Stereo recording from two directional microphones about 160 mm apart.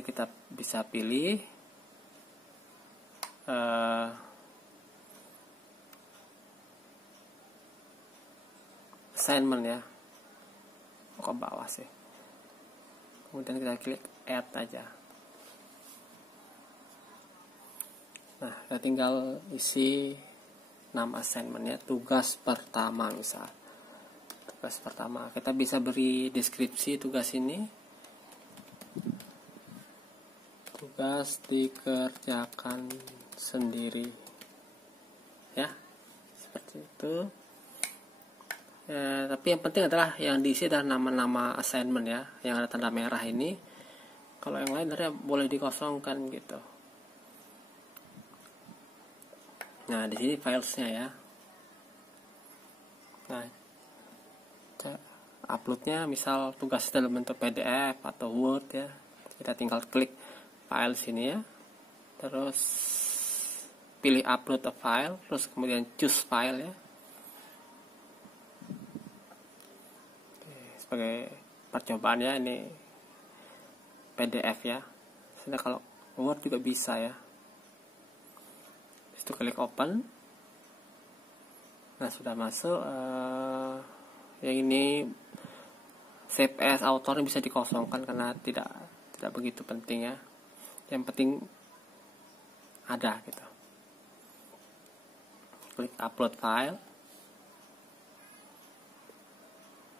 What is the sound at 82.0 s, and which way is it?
Speech, 15° left (ahead or behind).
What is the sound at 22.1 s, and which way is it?
Speech, 25° left (ahead or behind).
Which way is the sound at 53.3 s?
5° left (ahead or behind).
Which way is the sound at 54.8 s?
20° left (ahead or behind).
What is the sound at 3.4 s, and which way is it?
Speech, 10° left (ahead or behind).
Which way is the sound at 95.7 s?
10° left (ahead or behind).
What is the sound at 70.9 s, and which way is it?
Speech, 15° left (ahead or behind).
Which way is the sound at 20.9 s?
15° left (ahead or behind).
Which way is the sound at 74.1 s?
15° left (ahead or behind).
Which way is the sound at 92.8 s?
10° left (ahead or behind).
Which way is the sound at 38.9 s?
10° left (ahead or behind).